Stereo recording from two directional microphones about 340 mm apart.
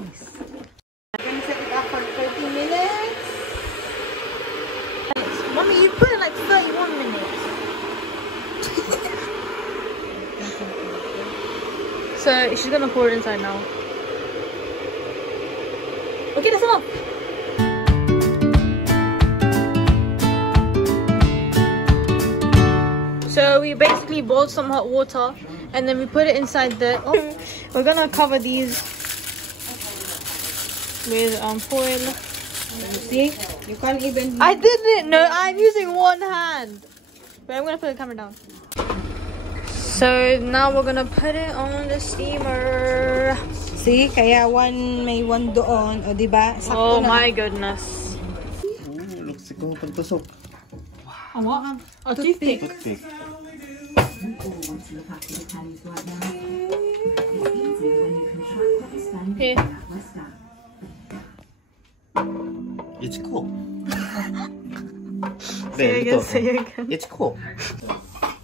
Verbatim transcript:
I'm going to set it up for thirty minutes. Mommy, you put it like thirty-one minutes. So she's going to pour it inside now. Okay, that's enough. So we basically boiled some hot water and then we put it inside the... Oh, we're gonna cover these with um, foil. See? You can't even... I didn't! No, I'm using one hand. But I'm gonna put the camera down. So now we're gonna put it on the steamer. See? Kaya one may one doon. O diba? Sakto oh na. My goodness. Oh, looks like kung pagtusok. Oh, what? A toothpick. Toothpick. Here. It's cool. Say again, say again. It's cool.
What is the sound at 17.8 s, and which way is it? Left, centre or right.
Music, centre.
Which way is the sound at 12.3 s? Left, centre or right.
Centre.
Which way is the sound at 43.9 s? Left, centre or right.
Left.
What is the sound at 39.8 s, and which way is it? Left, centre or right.
Speech, centre.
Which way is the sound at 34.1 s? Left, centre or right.
Centre.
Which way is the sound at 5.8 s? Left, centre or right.
Centre.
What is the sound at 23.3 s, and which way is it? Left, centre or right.
Speech, centre.